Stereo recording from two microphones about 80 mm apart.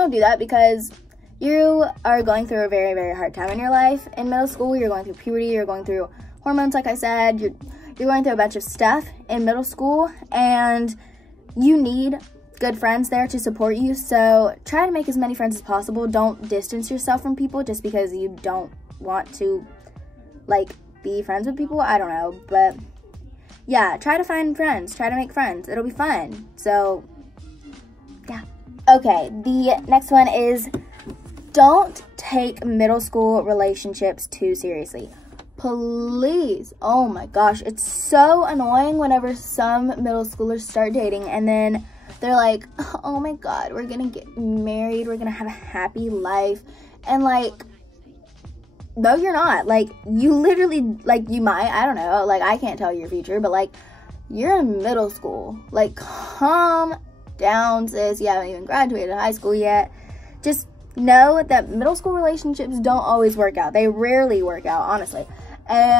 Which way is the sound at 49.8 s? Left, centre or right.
Centre.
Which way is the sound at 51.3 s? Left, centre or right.
Centre.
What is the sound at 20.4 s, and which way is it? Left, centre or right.
Speech, centre.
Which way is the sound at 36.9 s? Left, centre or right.
Centre.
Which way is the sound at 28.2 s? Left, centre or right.
Centre.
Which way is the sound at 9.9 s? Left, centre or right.
Centre.